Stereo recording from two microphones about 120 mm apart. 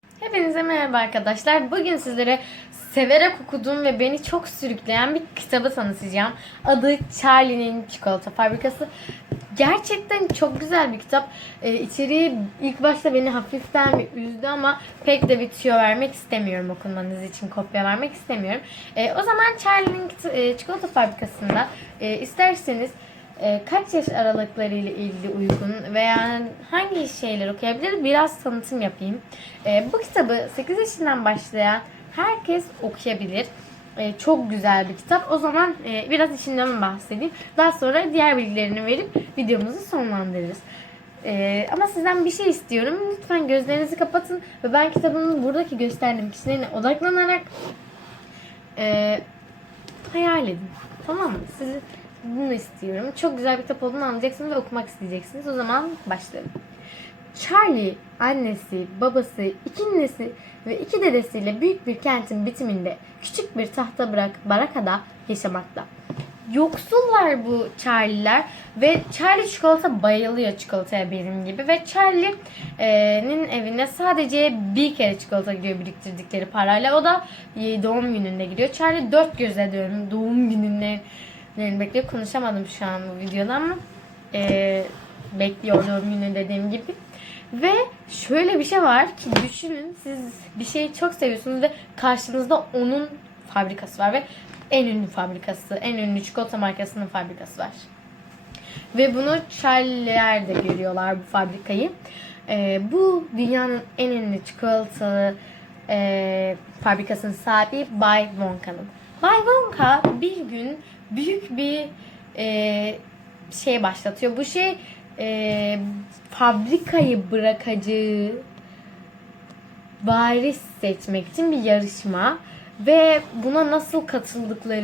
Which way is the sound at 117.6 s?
5° left (ahead or behind).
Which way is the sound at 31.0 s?
20° left (ahead or behind).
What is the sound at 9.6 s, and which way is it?
A woman's voice, 10° left (ahead or behind).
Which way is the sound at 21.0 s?
25° left (ahead or behind).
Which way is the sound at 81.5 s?
10° left (ahead or behind).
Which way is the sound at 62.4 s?
25° left (ahead or behind).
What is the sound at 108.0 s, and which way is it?
A woman's voice, 15° left (ahead or behind).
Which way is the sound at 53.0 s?
20° left (ahead or behind).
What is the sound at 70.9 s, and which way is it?
A woman's voice, 15° left (ahead or behind).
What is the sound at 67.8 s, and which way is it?
A woman's voice, 10° left (ahead or behind).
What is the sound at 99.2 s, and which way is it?
Speech, 15° left (ahead or behind).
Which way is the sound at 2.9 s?
5° left (ahead or behind).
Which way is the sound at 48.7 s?
15° left (ahead or behind).